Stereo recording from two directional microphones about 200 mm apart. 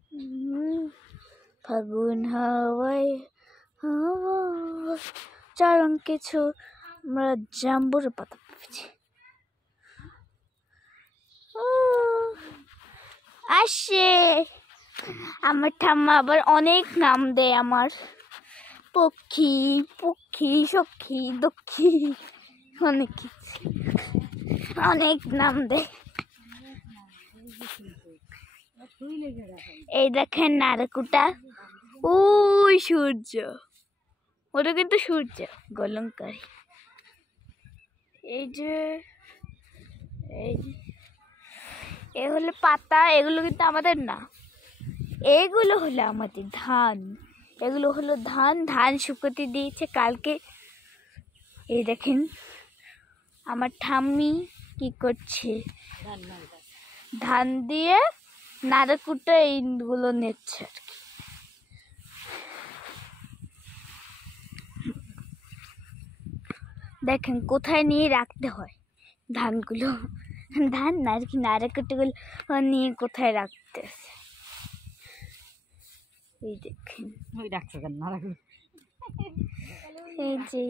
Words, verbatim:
ফাগুন হাওয়ায় হাওয়া চারং কিছু আমরা জাম্বুর পাতা পেয়েছি। আসে আমার ঠাম্মা আবার অনেক নাম দেয় আমার, পক্ষী পক্ষী সখী দক্ষী অনেক কিছু অনেক নাম দেয়। এই দেখেন নারকুটা, ওই সূর্য, ওটা কিন্তু সূর্য গলঙ্কারী। এই যে এই এ হলো পাতা, এগুলো কিন্তু আমাদের না, এগুলো হলো আমাদের ধান, এগুলো হলো ধান। ধান শুকোতে দিয়েছে কালকে। এই দেখেন আমার ঠাম্মি কি করছে, ধান দিয়ে নারকুটা এইগুলো নিচ্ছে আর কি। দেখেন কোথায় নিয়ে রাখতে হয় ধানগুলো, ধান না আর কি, নারকুটাগুলো নিয়ে কোথায় রাখতে। এই দেখেন এই যে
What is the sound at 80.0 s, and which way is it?
A woman's voice, 15° right (ahead or behind).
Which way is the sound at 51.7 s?
5° right (ahead or behind).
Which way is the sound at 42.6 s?
5° left (ahead or behind).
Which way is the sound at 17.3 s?
20° left (ahead or behind).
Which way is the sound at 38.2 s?
20° left (ahead or behind).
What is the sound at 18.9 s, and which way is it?
A child's voice, 30° left (ahead or behind).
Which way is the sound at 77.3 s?
10° right (ahead or behind).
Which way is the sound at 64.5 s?
5° left (ahead or behind).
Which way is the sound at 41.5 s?
10° left (ahead or behind).